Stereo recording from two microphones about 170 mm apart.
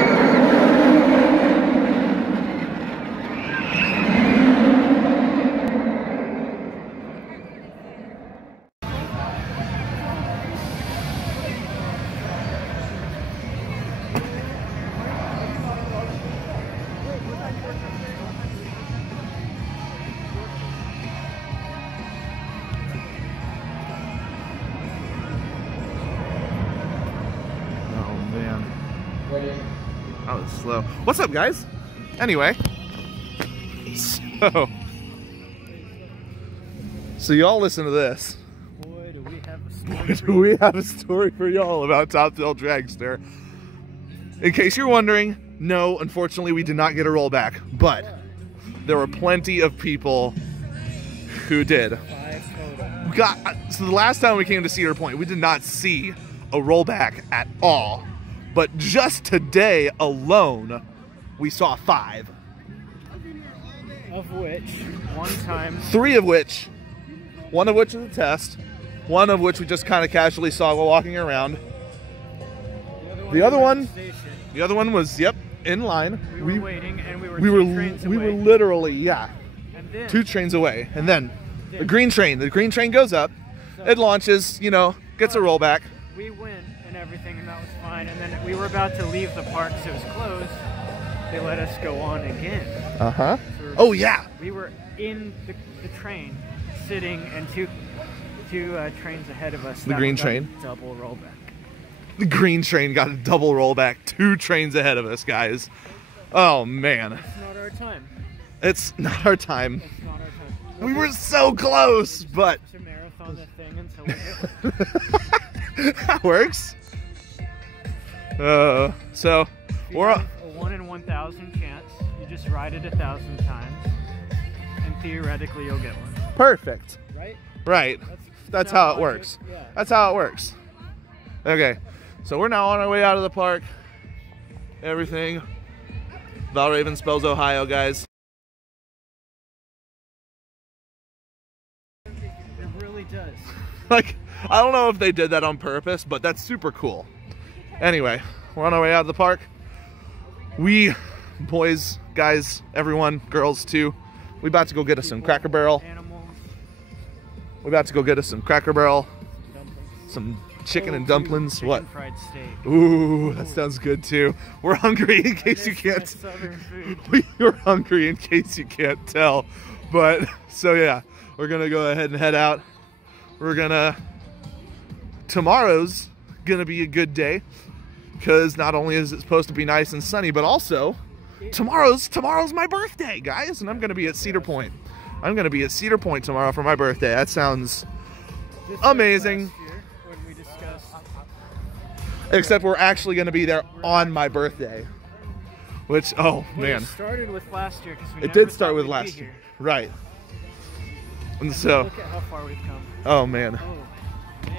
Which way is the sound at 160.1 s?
Centre (ahead or behind).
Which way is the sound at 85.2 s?
10° right (ahead or behind).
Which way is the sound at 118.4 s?
10° right (ahead or behind).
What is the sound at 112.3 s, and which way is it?
Speech, 25° right (ahead or behind).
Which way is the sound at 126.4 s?
15° left (ahead or behind).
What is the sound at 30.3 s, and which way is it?
Speech, 5° right (ahead or behind).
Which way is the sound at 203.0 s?
10° right (ahead or behind).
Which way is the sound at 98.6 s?
10° right (ahead or behind).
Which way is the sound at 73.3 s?
15° left (ahead or behind).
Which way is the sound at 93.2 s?
15° left (ahead or behind).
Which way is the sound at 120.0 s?
15° right (ahead or behind).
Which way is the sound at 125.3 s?
5° right (ahead or behind).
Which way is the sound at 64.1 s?
55° right (ahead or behind).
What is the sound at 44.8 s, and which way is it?
Speech, 5° left (ahead or behind).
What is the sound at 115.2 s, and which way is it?
Music, centre (ahead or behind).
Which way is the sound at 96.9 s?
Centre (ahead or behind).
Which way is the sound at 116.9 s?
65° left (ahead or behind).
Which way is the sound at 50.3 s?
55° left (ahead or behind).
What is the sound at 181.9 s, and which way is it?
Speech, 15° right (ahead or behind).